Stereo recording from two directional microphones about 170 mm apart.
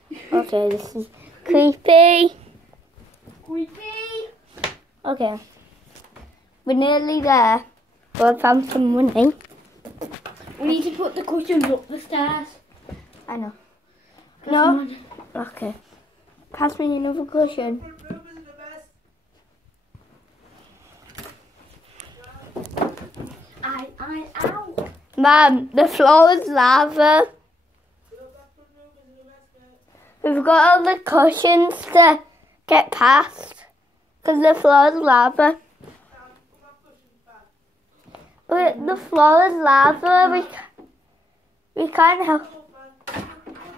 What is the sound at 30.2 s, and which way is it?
Female singing, 10° left (ahead or behind).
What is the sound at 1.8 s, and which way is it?
Child singing, 35° right (ahead or behind).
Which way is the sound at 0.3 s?
20° right (ahead or behind).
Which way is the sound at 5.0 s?
25° right (ahead or behind).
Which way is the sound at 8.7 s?
30° right (ahead or behind).